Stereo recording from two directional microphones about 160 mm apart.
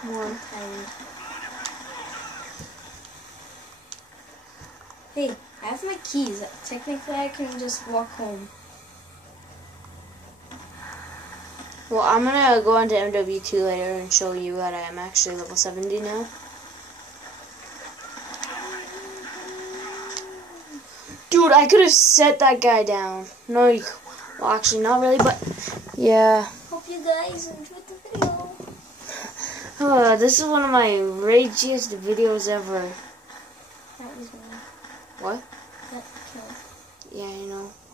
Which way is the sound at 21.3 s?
5° right (ahead or behind).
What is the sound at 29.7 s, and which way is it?
A woman's voice, 20° right (ahead or behind).